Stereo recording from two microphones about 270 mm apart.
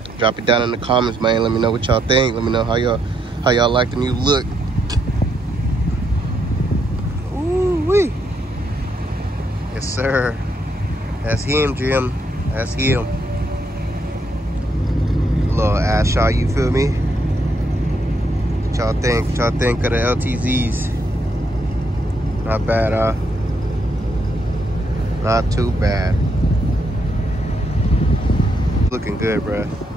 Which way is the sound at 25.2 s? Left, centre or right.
Centre.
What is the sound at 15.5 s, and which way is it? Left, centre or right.
Speech, centre.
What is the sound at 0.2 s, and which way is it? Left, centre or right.
Speech, centre.